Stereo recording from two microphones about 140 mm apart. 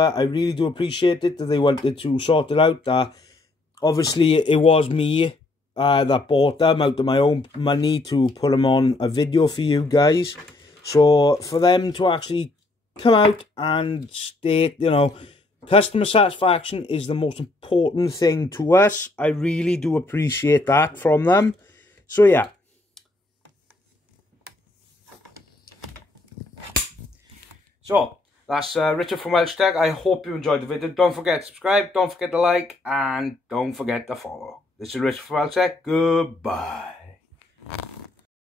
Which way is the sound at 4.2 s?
40° left (ahead or behind).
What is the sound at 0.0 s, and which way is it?
Speech, 30° left (ahead or behind).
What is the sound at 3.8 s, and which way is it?
Speech, 25° left (ahead or behind).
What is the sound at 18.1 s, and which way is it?
Speech, 25° left (ahead or behind).